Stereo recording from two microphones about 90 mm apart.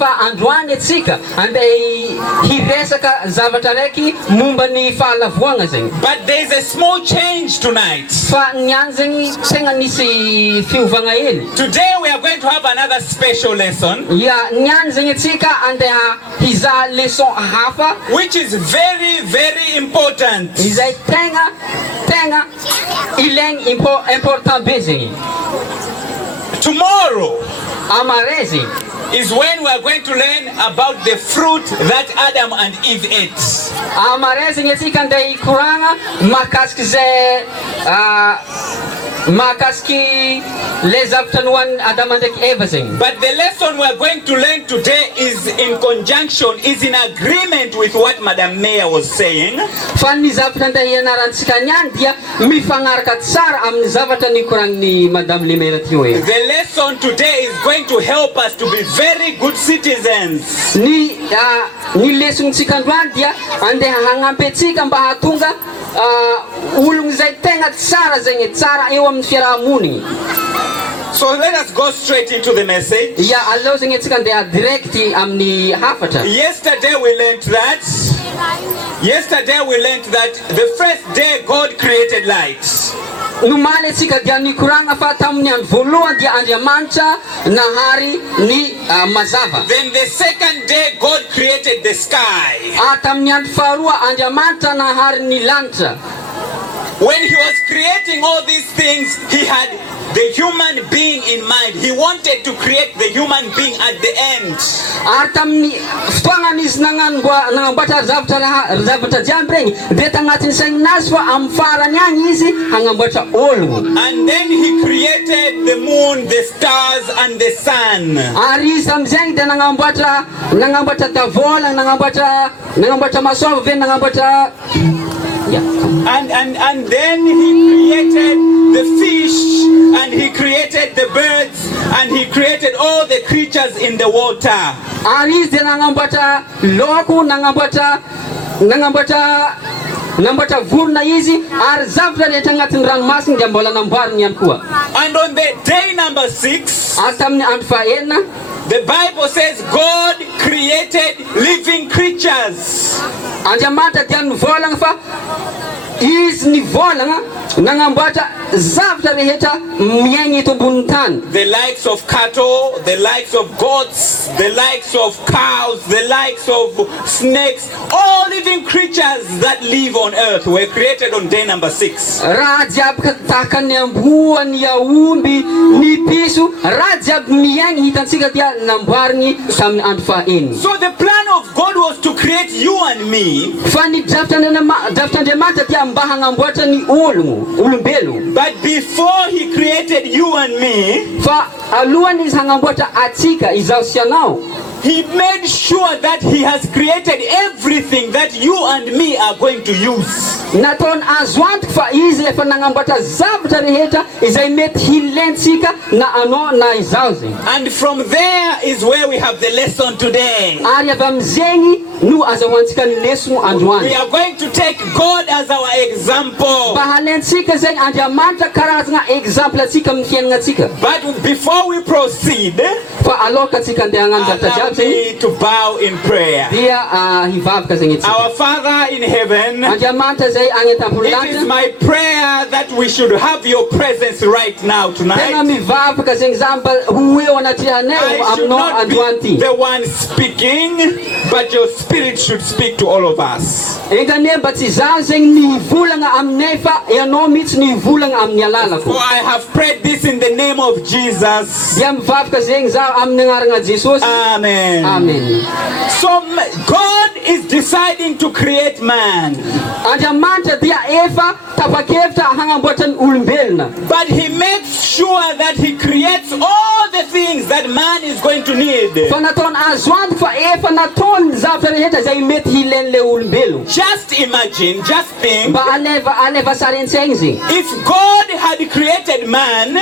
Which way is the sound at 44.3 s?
40° left (ahead or behind).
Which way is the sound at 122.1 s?
45° left (ahead or behind).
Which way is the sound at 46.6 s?
30° left (ahead or behind).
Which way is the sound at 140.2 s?
40° left (ahead or behind).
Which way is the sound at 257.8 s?
35° left (ahead or behind).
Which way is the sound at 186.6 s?
40° left (ahead or behind).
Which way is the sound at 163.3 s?
30° left (ahead or behind).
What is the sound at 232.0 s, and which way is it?
A man's voice, 30° left (ahead or behind).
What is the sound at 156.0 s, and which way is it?
A man's voice, 30° left (ahead or behind).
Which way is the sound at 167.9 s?
30° left (ahead or behind).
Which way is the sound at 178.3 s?
35° left (ahead or behind).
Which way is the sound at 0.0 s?
35° left (ahead or behind).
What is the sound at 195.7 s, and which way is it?
A man's voice, 35° left (ahead or behind).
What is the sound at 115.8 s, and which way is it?
A man's voice, 50° left (ahead or behind).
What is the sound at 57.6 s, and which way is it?
Speech, 40° left (ahead or behind).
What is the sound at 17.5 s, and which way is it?
Speech, 40° left (ahead or behind).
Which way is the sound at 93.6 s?
45° left (ahead or behind).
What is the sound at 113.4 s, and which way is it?
A man's voice, 55° left (ahead or behind).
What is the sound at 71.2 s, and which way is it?
A woman's voice, 35° left (ahead or behind).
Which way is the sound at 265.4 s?
25° left (ahead or behind).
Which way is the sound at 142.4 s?
45° left (ahead or behind).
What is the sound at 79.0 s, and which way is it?
Music, 35° left (ahead or behind).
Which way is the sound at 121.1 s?
35° left (ahead or behind).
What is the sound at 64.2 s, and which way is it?
Speech, 40° left (ahead or behind).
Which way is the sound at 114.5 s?
40° left (ahead or behind).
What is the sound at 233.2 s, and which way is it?
Speech, 35° left (ahead or behind).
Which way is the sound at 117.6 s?
40° left (ahead or behind).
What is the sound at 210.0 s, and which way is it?
A man's voice, 35° left (ahead or behind).